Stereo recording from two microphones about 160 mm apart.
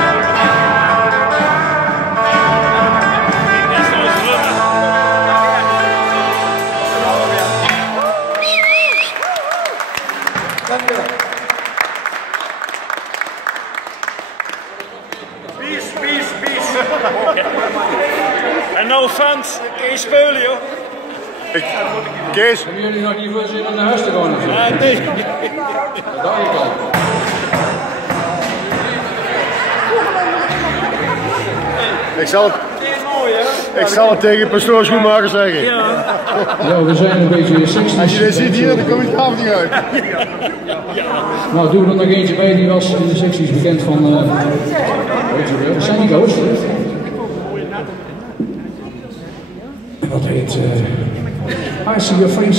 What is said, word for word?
Peace, peace, peace. En no offense, Kees Speulen, joh. Ik, Kees. Hebben jullie nog niet veel zin om naar huis te gaan? Ja, nee. Dat dacht ik al. Ik zal het, ik zal het tegen pastoor Schoenmaker zeggen. Ja. Ja, we zijn een beetje sexy. Als je dit ziet hier, dan kom je het avond niet uit. Nou, doen we er nog eentje bij, die was in de secties bekend van... Uh, weet je wel, dat zijn die goos. Wat heet... Uh, I see your face.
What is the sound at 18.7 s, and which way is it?
A man's voice, 40° left (ahead or behind).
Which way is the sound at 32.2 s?
20° left (ahead or behind).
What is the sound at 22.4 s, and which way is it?
A man's voice, 15° left (ahead or behind).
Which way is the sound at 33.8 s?
15° left (ahead or behind).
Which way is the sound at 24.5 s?
40° left (ahead or behind).